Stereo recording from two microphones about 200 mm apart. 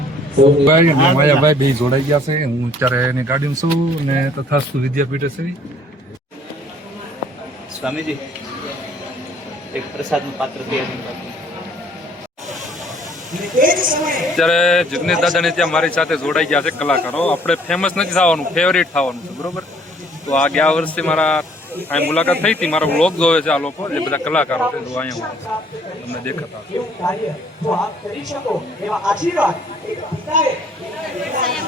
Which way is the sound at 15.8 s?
5° left (ahead or behind).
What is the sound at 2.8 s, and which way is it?
Speech, 10° right (ahead or behind).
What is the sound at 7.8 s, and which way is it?
Speech, 5° right (ahead or behind).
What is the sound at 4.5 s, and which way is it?
Speech, 50° right (ahead or behind).